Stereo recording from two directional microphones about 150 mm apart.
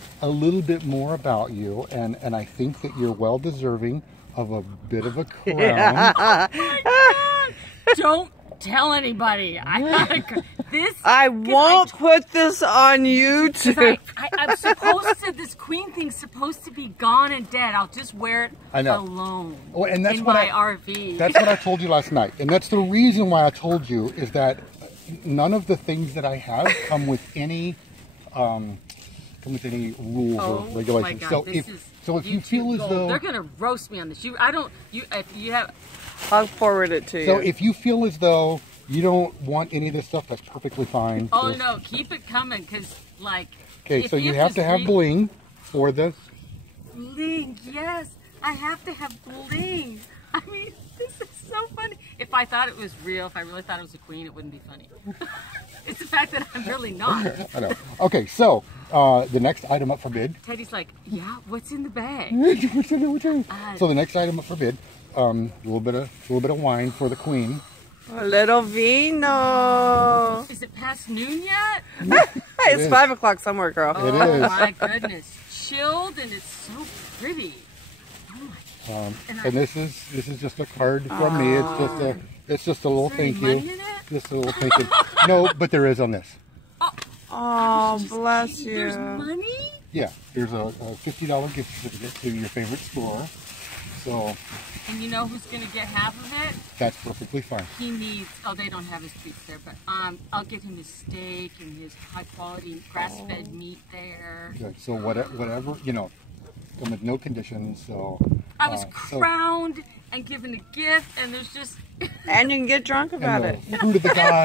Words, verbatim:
a little bit more about you, and, and I think that you're well deserving of a bit of a crown. Oh my God. Don't tell anybody. I gotta, this. I won't I, put this on YouTube. I, I, I'm supposed to. This queen thing's supposed to be gone and dead. I'll just wear it I know. alone. Oh, and that's in what my I, R V. That's what I told you last night, and that's the reason why I told you is that none of the things that I have come with any, um, come with any rules oh, or regulations. My God, so this if is so, if you feel as gold. though they're gonna roast me on this, you I don't. You if you have. I'll forward it to you. So if you feel as though you don't want any of this stuff, that's perfectly fine. Oh Just, no, keep it coming, because like... Okay, so you have to have bling for this. Bling, yes. I have to have bling. I mean, this is so funny. If I thought it was real, if I really thought it was a queen, it wouldn't be funny. It's the fact that I'm really not. I know. Okay, so uh, the next item up for bid... Teddy's like, yeah, what's in the bag? what's in, what's in? Uh, so the next item up for bid... Um, a little bit of a little bit of wine for the queen. A little vino. Is it past noon yet? It's it five o'clock somewhere, girl. Oh, it is. My goodness, chilled, and it's so pretty. Oh my God. Um, and, and this is this is just a card from uh, me. It's just a it's just a little thank you. Just a little thank you. No, but there is on this. Oh, oh bless you. There's money. Yeah, there's a, a fifty dollar gift certificate to your favorite store. So. And you know who's going to get half of it? That's perfectly fine. He needs, oh, they don't have his treats there, but um, I'll get him his steak and his high-quality grass-fed oh. meat there. Good. So whatever, whatever, you know, with no conditions, so... I was uh, crowned so, and given a gift, and there's just... And you can get drunk about it. The fruit of the gods.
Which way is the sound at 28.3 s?
70° left (ahead or behind).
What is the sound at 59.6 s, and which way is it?
Speech, 45° left (ahead or behind).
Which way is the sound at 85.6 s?
50° left (ahead or behind).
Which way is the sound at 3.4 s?
45° left (ahead or behind).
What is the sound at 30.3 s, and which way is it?
Speech, 25° left (ahead or behind).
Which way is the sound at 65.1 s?
55° left (ahead or behind).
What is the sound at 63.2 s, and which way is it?
Speech, 30° left (ahead or behind).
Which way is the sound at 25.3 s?
45° left (ahead or behind).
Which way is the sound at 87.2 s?
20° left (ahead or behind).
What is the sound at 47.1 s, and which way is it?
Speech, 20° left (ahead or behind).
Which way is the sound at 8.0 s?
30° left (ahead or behind).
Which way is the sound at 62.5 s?
45° left (ahead or behind).